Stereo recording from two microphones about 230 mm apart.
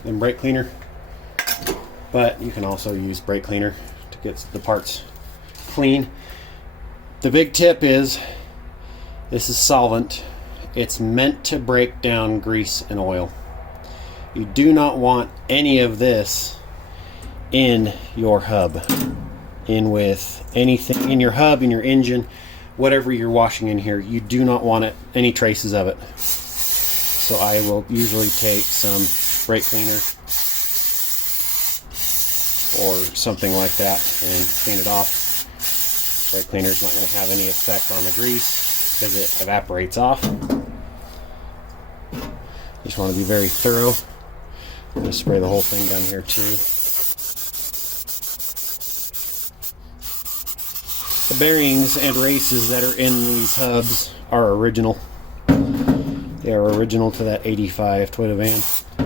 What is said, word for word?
than brake cleaner, but you can also use brake cleaner to get the parts clean. The big tip is this is solvent. It's meant to break down grease and oil. You do not want any of this in your hub, in with anything in your hub, in your engine, whatever you're washing in here. You do not want it, any traces of it. So I will usually take some brake cleaner or something like that and clean it off. Brake cleaner is not going to have any effect on the grease because it evaporates off. Just want to be very thorough. I'm going to spray the whole thing down here too. The bearings and races that are in these hubs are original. They are original to that eighty-five Toyota van.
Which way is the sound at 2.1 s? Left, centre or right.
Left.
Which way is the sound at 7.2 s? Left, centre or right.
Left.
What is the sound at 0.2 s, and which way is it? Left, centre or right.
Speech, left.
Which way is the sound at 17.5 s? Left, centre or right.
Left.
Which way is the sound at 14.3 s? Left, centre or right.
Left.